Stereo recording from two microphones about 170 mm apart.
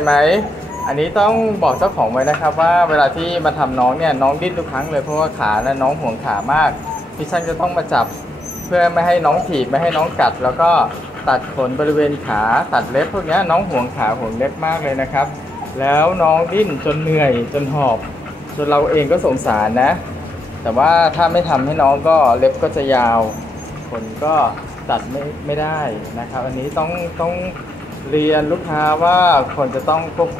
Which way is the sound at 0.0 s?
5° left (ahead or behind).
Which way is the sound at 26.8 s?
15° left (ahead or behind).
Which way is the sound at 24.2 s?
15° left (ahead or behind).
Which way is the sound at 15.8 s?
15° left (ahead or behind).